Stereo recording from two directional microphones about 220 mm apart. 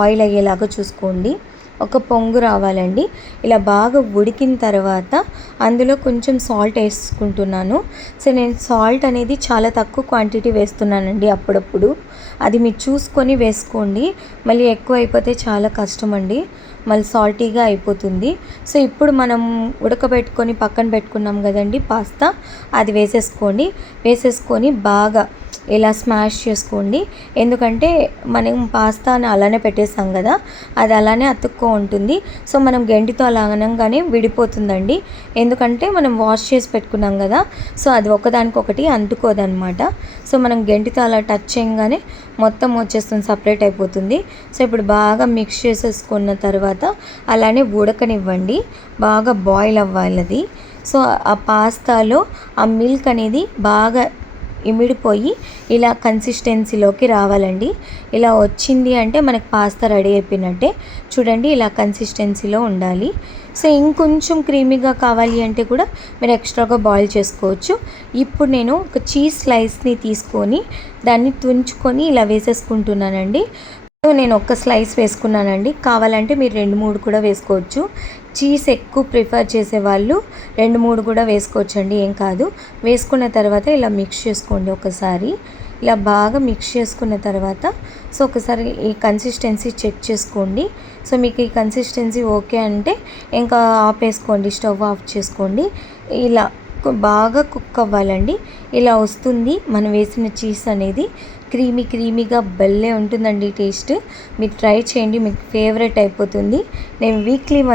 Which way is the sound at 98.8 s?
20° right (ahead or behind).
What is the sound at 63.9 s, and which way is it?
A woman's voice, 25° right (ahead or behind).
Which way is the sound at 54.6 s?
Centre (ahead or behind).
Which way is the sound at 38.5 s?
Centre (ahead or behind).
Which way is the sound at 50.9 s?
20° right (ahead or behind).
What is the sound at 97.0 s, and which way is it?
A woman's voice, 15° right (ahead or behind).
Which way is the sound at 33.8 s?
Centre (ahead or behind).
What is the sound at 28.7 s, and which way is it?
A woman's voice, 20° right (ahead or behind).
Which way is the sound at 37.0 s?
20° right (ahead or behind).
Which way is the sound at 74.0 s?
15° right (ahead or behind).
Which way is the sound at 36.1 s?
20° right (ahead or behind).